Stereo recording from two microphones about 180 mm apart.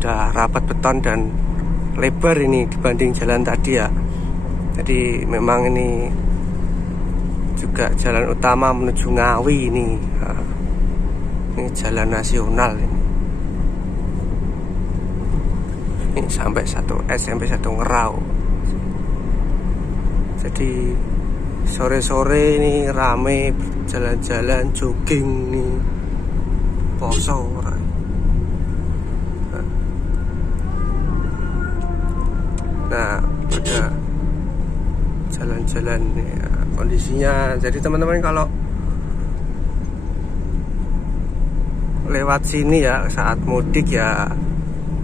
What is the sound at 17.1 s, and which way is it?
Speech, 10° right (ahead or behind).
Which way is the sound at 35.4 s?
15° right (ahead or behind).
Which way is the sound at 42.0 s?
10° right (ahead or behind).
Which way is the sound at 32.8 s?
15° right (ahead or behind).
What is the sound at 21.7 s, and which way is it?
Speech, 15° right (ahead or behind).